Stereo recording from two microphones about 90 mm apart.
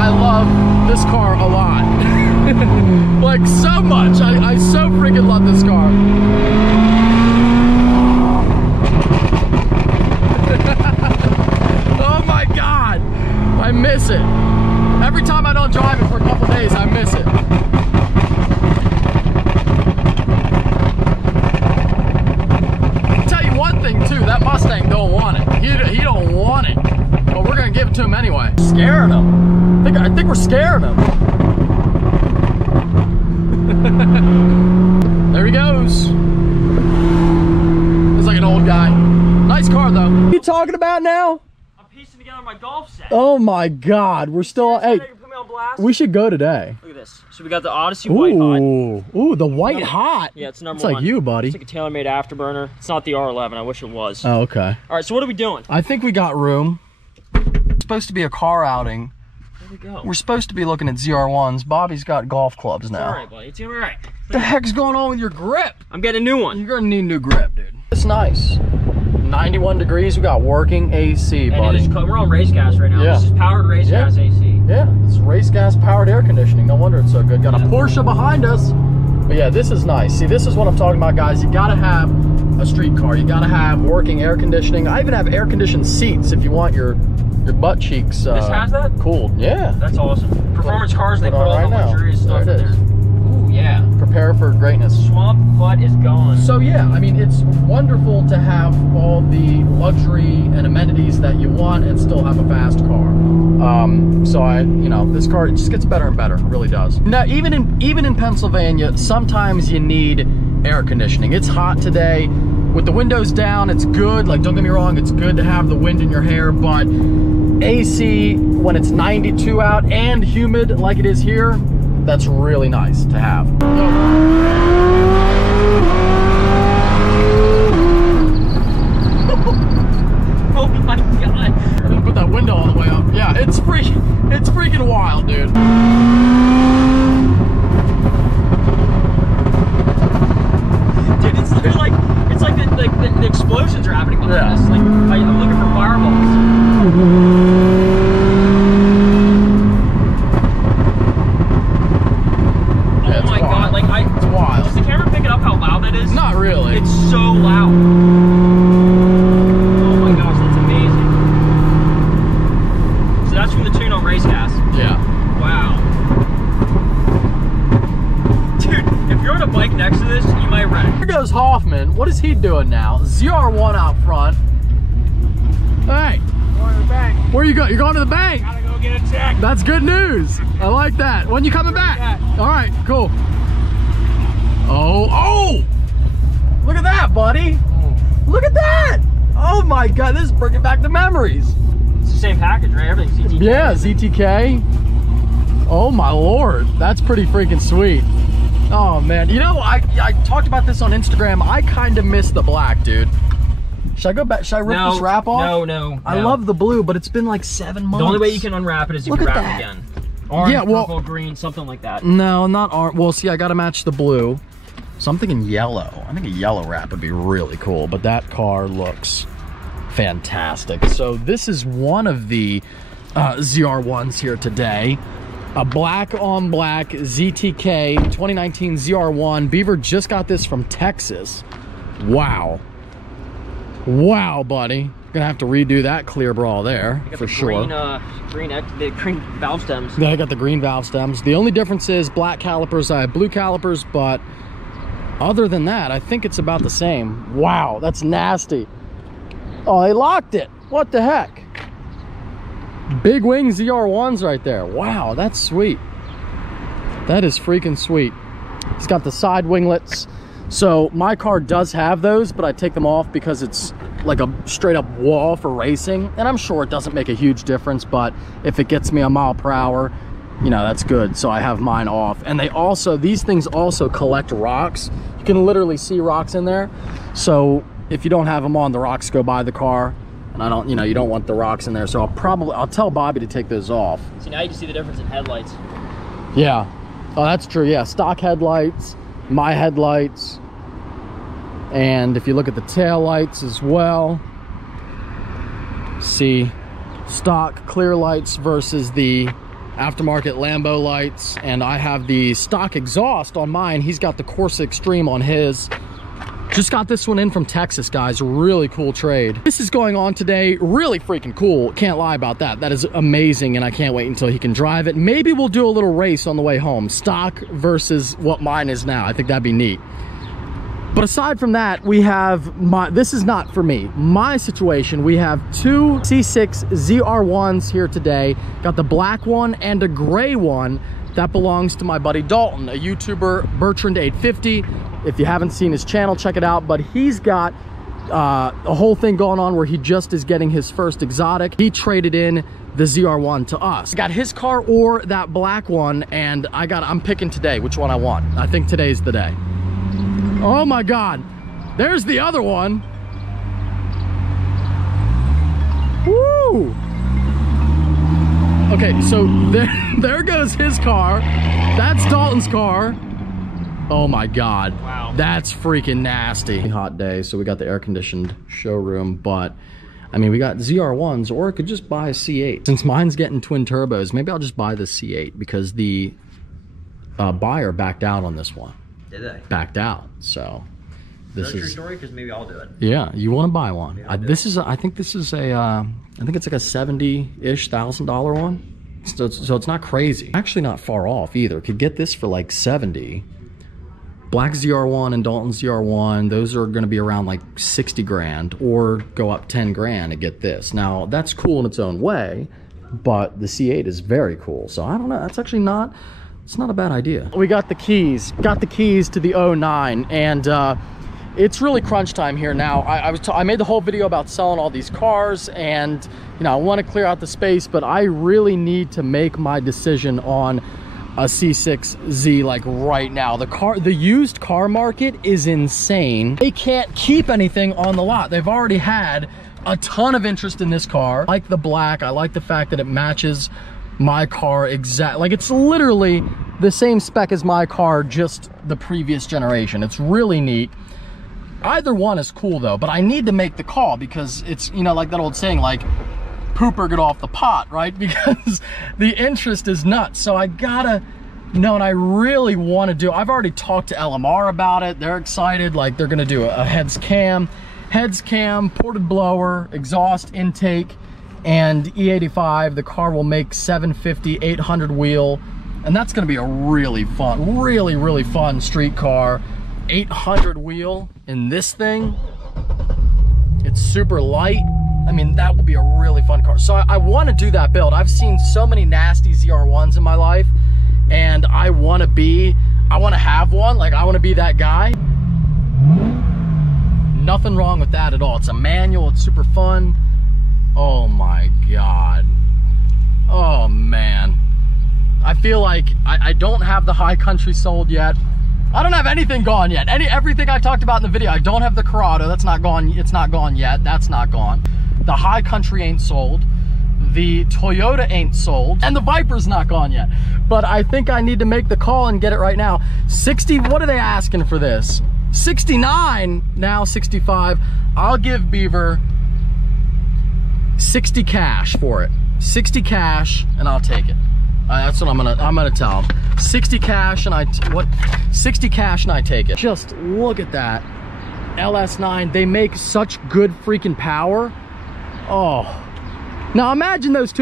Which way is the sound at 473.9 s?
25° left (ahead or behind).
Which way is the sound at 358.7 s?
25° left (ahead or behind).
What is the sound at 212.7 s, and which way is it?
Speech, 40° left (ahead or behind).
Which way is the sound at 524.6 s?
25° left (ahead or behind).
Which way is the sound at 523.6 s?
5° left (ahead or behind).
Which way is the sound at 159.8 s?
15° left (ahead or behind).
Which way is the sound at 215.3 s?
10° left (ahead or behind).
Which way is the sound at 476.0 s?
30° left (ahead or behind).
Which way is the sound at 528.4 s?
25° left (ahead or behind).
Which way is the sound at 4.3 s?
30° left (ahead or behind).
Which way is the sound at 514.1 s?
30° left (ahead or behind).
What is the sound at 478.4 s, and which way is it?
Speech, 5° left (ahead or behind).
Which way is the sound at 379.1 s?
10° left (ahead or behind).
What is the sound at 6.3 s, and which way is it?
Vehicle, 20° left (ahead or behind).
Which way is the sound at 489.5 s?
25° left (ahead or behind).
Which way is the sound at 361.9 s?
15° left (ahead or behind).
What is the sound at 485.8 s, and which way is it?
Vehicle, 15° left (ahead or behind).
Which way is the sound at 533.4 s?
25° left (ahead or behind).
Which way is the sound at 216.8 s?
30° left (ahead or behind).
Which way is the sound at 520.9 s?
25° left (ahead or behind).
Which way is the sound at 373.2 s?
30° left (ahead or behind).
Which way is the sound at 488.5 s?
10° left (ahead or behind).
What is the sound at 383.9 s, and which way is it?
Speech, 20° left (ahead or behind).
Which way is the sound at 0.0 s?
5° left (ahead or behind).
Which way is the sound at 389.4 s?
25° left (ahead or behind).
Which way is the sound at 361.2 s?
10° left (ahead or behind).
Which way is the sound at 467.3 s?
20° left (ahead or behind).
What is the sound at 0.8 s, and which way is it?
Vehicle, 30° left (ahead or behind).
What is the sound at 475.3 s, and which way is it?
Speech, 10° left (ahead or behind).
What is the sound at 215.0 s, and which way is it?
Speech, 25° left (ahead or behind).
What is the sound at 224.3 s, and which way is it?
Speech, 20° left (ahead or behind).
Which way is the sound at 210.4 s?
30° left (ahead or behind).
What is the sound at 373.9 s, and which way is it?
Speech, 30° left (ahead or behind).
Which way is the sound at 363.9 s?
30° left (ahead or behind).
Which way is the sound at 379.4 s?
30° left (ahead or behind).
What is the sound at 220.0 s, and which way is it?
Speech, 25° left (ahead or behind).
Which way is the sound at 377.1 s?
30° left (ahead or behind).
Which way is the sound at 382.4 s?
5° left (ahead or behind).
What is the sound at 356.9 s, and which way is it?
Vehicle, 10° left (ahead or behind).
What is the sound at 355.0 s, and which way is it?
Wind chime, 5° left (ahead or behind).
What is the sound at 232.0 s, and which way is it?
Speech, 30° left (ahead or behind).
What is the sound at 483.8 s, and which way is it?
Speech, 30° left (ahead or behind).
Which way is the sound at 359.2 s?
10° left (ahead or behind).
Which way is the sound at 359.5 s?
25° left (ahead or behind).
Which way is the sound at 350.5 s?
30° left (ahead or behind).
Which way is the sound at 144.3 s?
10° left (ahead or behind).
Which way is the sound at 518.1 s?
10° left (ahead or behind).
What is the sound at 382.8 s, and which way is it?
Speech, 30° left (ahead or behind).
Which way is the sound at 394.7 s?
35° left (ahead or behind).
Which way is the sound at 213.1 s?
25° left (ahead or behind).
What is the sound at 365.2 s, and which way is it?
Speech, 30° left (ahead or behind).